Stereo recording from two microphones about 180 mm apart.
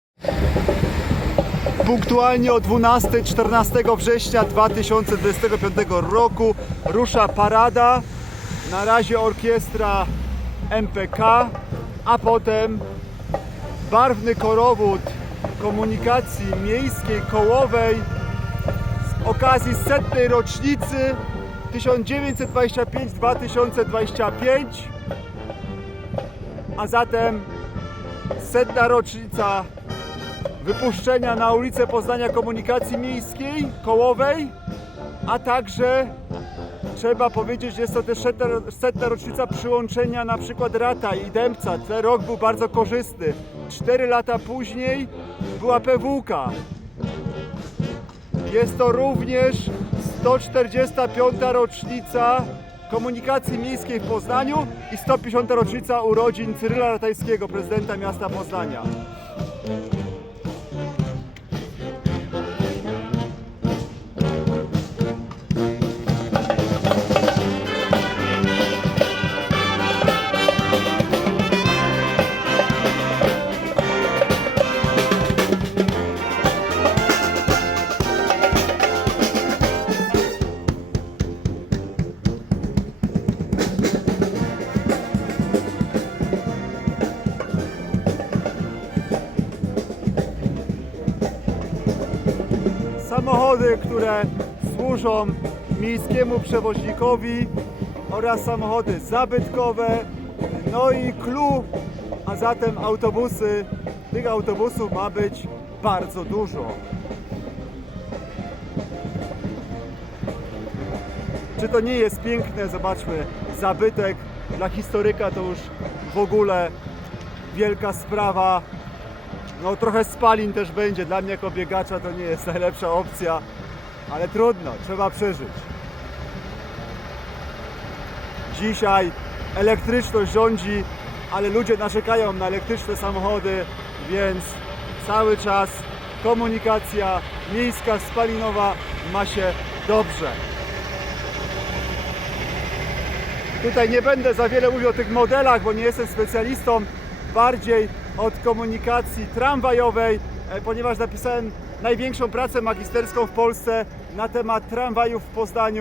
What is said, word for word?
Punktualnie o dwunastej czternastego września dwa tysiące dwudziestego piątego roku rusza parada. Na razie orkiestra M P K, a potem barwny korowód komunikacji miejskiej kołowej z okazji setnej rocznicy tysiąc dziewięćset dwadzieścia pięć do dwa tysiące dwudziestego piątego, a zatem setna rocznica wypuszczenia na ulicę Poznania komunikacji miejskiej kołowej, a także trzeba powiedzieć, że jest to też setna, setna rocznica przyłączenia na przykład Rataj i Dębca. Ten rok był bardzo korzystny. Cztery lata później była P W K. Jest to również sto czterdziesta piąta rocznica komunikacji miejskiej w Poznaniu i sto pięćdziesiąta rocznica urodzin Cyryla Ratajskiego, prezydenta miasta Poznania. Samochody, które służą miejskiemu przewoźnikowi oraz samochody zabytkowe, no i clue, a zatem autobusy. Tych autobusów ma być bardzo dużo. Czy to nie jest piękne? Zobaczmy, zabytek dla historyka to już w ogóle wielka sprawa. No trochę spalin też będzie, dla mnie jako biegacza to nie jest najlepsza opcja, ale trudno, trzeba przeżyć. Dzisiaj elektryczność rządzi, ale ludzie narzekają na elektryczne samochody, więc cały czas komunikacja miejska spalinowa ma się dobrze. Tutaj nie będę za wiele mówił o tych modelach, bo nie jestem specjalistą, bardziej od komunikacji tramwajowej, ponieważ napisałem największą pracę magisterską w Polsce na temat tramwajów w Poznaniu.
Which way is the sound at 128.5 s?
15° left (ahead or behind).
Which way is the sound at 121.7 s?
15° left (ahead or behind).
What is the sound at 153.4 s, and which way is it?
Speech, 15° left (ahead or behind).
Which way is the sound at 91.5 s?
40° right (ahead or behind).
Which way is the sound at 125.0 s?
15° left (ahead or behind).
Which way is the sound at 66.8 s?
Centre (ahead or behind).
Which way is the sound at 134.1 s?
10° left (ahead or behind).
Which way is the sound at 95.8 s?
10° left (ahead or behind).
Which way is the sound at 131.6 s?
15° left (ahead or behind).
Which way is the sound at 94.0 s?
10° left (ahead or behind).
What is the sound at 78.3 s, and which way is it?
Music, 40° right (ahead or behind).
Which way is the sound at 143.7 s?
Centre (ahead or behind).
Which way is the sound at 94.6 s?
10° left (ahead or behind).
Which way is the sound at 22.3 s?
Centre (ahead or behind).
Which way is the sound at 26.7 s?
10° left (ahead or behind).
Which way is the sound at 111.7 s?
10° left (ahead or behind).